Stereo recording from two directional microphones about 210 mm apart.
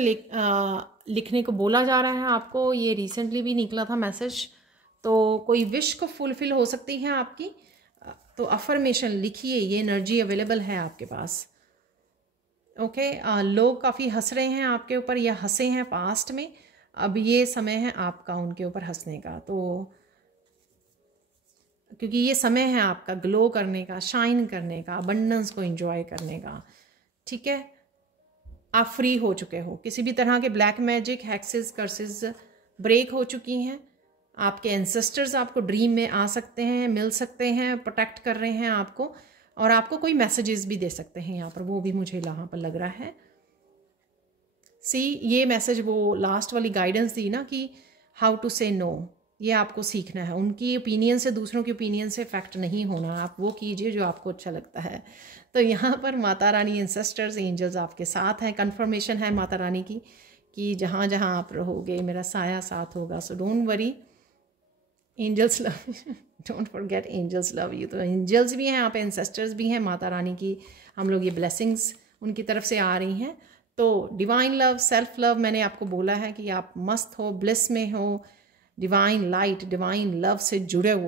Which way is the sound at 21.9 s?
45° right (ahead or behind).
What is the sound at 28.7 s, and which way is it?
A woman's voice, 40° right (ahead or behind).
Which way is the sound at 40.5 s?
45° right (ahead or behind).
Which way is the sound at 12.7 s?
45° right (ahead or behind).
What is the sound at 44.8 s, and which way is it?
A woman's voice, 40° right (ahead or behind).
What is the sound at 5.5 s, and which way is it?
A woman's voice, 45° right (ahead or behind).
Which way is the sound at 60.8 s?
40° right (ahead or behind).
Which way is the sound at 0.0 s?
35° right (ahead or behind).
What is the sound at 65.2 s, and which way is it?
A woman's voice, 40° right (ahead or behind).